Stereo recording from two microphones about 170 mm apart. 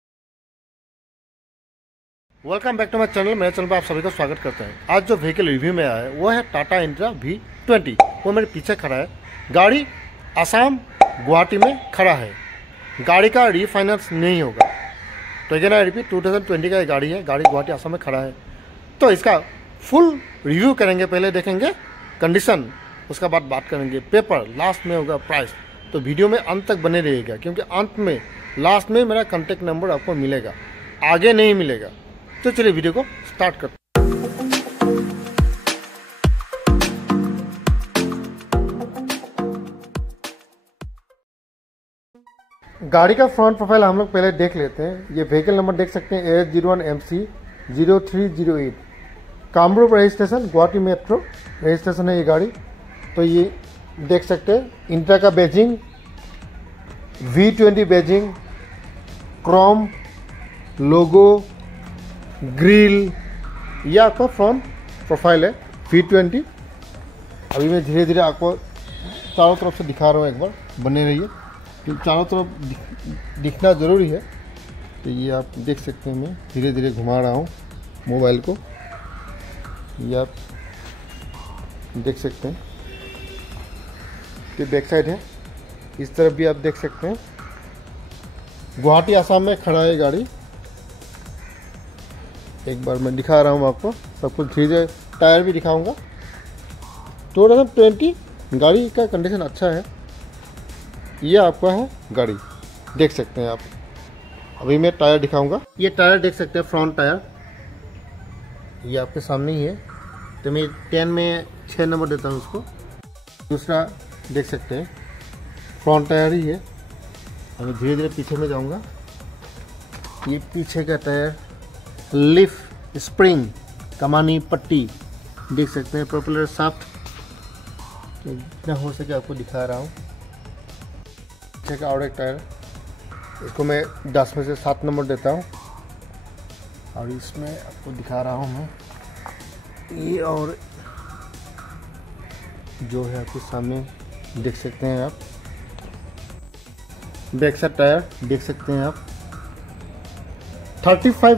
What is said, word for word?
Welcome back to my channel. मेरे channel पर आप सभी का स्वागत करते हैं। आज जो व्हीकल रिव्यू में आया है वो है टाटा इंडिका वी ट्वेंटी। वो मेरे पीछे खड़ा है। गाड़ी आसाम गुवाहाटी में खड़ा है। गाड़ी का रीफाइनेंस नहीं होगा। तो again I repeat, two thousand twenty का गाड़ी है। गाड़ी गुवाहाटी आसाम में खड़ा है। तो इसका फुल रिव्यू करेंगे। पहले देखेंगे कंडीशन, उसका बाद बात करेंगे पेपर, लास्ट में होगा प्राइस। तो वीडियो में अंत तक बने रहेगा, क्योंकि अंत में लास्ट में मेरा कॉन्टैक्ट नंबर आपको मिलेगा, आगे नहीं मिलेगा। तो चलिए वीडियो को स्टार्ट करते हैं। गाड़ी का फ्रंट प्रोफाइल हम लोग पहले देख लेते हैं। ये व्हीकल नंबर देख सकते हैं, A H zero one M C zero three zero eight. Kamrup registration, Guwahati metro registration है ये गाड़ी। तो ये देख सकते हैं इंडिका का badging, V twenty badging, Chrome लोगो, ग्रिल, ये आपका फ्रंट प्रोफाइल है वी ट्वेंटी। अभी मैं धीरे धीरे आपको चारों तरफ से दिखा रहा हूँ, एक बार बने रहिए, क्योंकि चारों तरफ दिख, दिखना ज़रूरी है। तो ये आप देख सकते हैं, मैं धीरे धीरे घुमा रहा हूँ मोबाइल को, ये आप देख सकते हैं। ये बैक साइड है, इस तरफ भी आप देख सकते हैं। गुवाहाटी आसाम में खड़ा है गाड़ी। एक बार मैं दिखा रहा हूँ आपको सब कुछ धीरे, टायर भी दिखाऊंगा। टू थाउजेंड ट्वेंटी गाड़ी का कंडीशन अच्छा है। ये आपका है गाड़ी, देख सकते हैं आप। अभी मैं टायर दिखाऊंगा। ये टायर देख सकते हैं, फ्रंट टायर ये आपके सामने ही है। तो मैं टेन में छः नंबर देता हूँ उसको। दूसरा देख सकते हैं फ्रंट टायर ही है। मैं धीरे धीरे पीछे में जाऊँगा। ये पीछे का टायर, लिफ्ट, स्प्रिंग, कमानी पट्टी देख सकते हैं, प्रोपेलर शाफ्ट, जितना हो सके आपको दिखा रहा हूँ। पीछे का और एक टायर, इसको मैं दस में से सात नंबर देता हूँ। और इसमें आपको दिखा रहा हूँ मैं ये, और जो है आपके सामने देख सकते हैं आप। बैक साइड टायर देख सकते हैं आप। Thirty five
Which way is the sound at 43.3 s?
20° left (ahead or behind).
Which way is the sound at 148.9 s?
Centre (ahead or behind).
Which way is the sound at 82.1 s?
20° right (ahead or behind).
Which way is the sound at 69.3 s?
40° left (ahead or behind).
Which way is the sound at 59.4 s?
20° left (ahead or behind).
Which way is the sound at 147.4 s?
10° right (ahead or behind).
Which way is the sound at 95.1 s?
40° left (ahead or behind).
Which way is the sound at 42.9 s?
20° left (ahead or behind).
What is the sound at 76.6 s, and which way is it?
Speech, 60° left (ahead or behind).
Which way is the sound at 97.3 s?
40° left (ahead or behind).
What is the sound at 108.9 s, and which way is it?
Speech, 20° left (ahead or behind).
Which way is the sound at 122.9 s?
Centre (ahead or behind).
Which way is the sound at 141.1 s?
Centre (ahead or behind).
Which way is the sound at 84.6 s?
20° right (ahead or behind).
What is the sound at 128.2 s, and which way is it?
Speech, centre (ahead or behind).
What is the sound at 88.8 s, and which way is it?
Speech, 40° left (ahead or behind).